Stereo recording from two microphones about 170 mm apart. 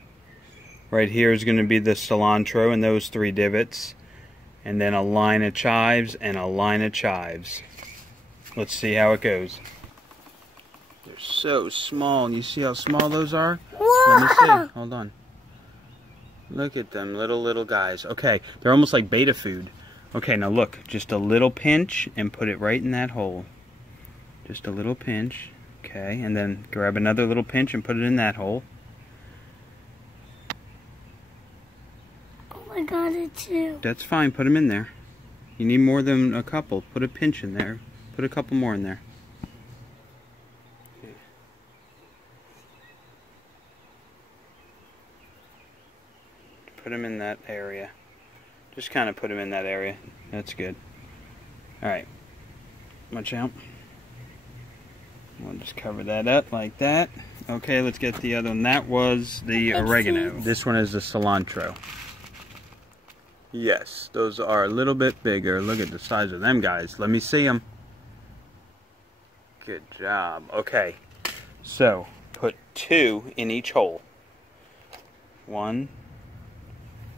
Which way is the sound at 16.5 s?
20° right (ahead or behind).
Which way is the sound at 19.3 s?
25° right (ahead or behind).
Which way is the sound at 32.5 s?
Centre (ahead or behind).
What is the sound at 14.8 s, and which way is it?
Speech, 25° right (ahead or behind).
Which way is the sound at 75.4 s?
5° right (ahead or behind).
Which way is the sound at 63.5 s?
25° right (ahead or behind).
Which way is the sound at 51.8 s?
5° left (ahead or behind).